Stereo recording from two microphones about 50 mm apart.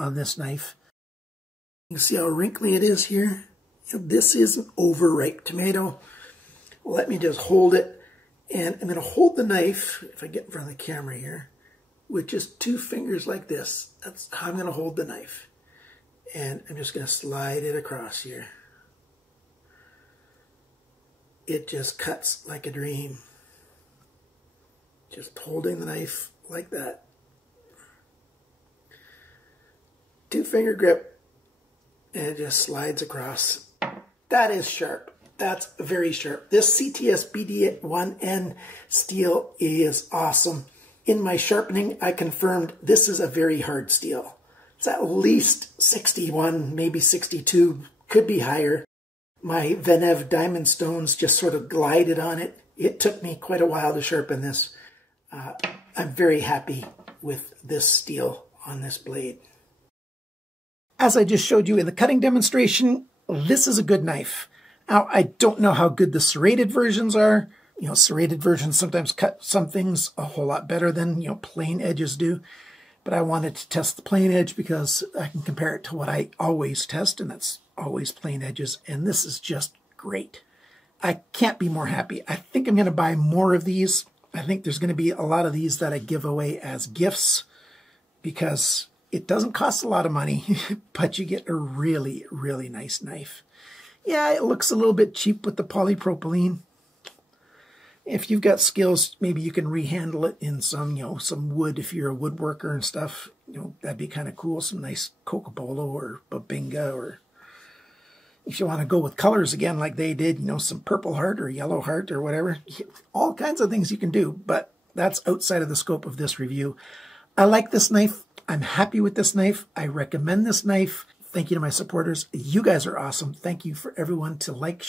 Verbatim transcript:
on this knife. You can see how wrinkly it is here. You know, this is an overripe tomato. Let me just hold it, and I'm going to hold the knife, if I get in front of the camera here, with just two fingers like this. That's how I'm going to hold the knife. And I'm just going to slide it across here. It just cuts like a dream. Just holding the knife like that. Two finger grip, and it just slides across. That is sharp. That's very sharp. This C T S B D one N steel is awesome. In my sharpening, I confirmed this is a very hard steel. It's at least sixty-one, maybe sixty-two, could be higher. My Venev diamond stones just sort of glided on it. It took me quite a while to sharpen this. Uh, I'm very happy with this steel on this blade. As I just showed you in the cutting demonstration, this is a good knife. Now, I don't know how good the serrated versions are. You know, serrated versions sometimes cut some things a whole lot better than, you know, plain edges do. But I wanted to test the plain edge because I can compare it to what I always test, and that's always plain edges. And this is just great. I can't be more happy. I think I'm going to buy more of these. I think there's going to be a lot of these that I give away as gifts because it doesn't cost a lot of money, but you get a really, really nice knife. Yeah, it looks a little bit cheap with the polypropylene. If you've got skills, maybe you can rehandle it in some, you know, some wood. If you're a woodworker and stuff, you know, that'd be kind of cool. Some nice Cocobolo or Bubinga, or if you want to go with colors again like they did, you know, some Purple Heart or Yellow Heart or whatever. All kinds of things you can do, but that's outside of the scope of this review. I like this knife. I'm happy with this knife. I recommend this knife. Thank you to my supporters. You guys are awesome. Thank you for everyone to like,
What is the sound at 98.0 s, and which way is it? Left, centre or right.
Speech, centre.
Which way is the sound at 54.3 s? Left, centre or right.
Left.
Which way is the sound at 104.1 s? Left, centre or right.
Centre.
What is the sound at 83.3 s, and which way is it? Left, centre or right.
Speech, centre.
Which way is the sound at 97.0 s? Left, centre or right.
Centre.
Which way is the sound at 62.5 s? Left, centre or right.
Centre.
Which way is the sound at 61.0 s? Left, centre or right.
Centre.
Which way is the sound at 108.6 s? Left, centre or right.
Centre.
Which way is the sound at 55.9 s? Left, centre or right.
Left.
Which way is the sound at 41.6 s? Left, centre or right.
Left.